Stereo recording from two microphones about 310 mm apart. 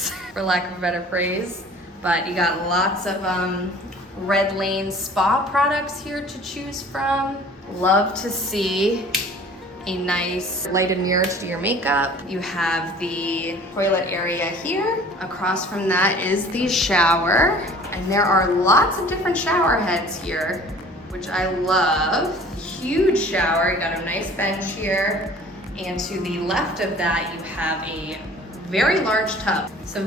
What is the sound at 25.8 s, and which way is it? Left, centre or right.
A woman's voice, centre.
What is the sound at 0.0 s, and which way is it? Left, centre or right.
A woman's voice, centre.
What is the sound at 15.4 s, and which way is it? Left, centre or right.
A woman's voice, centre.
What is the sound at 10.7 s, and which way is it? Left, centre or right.
Speech, centre.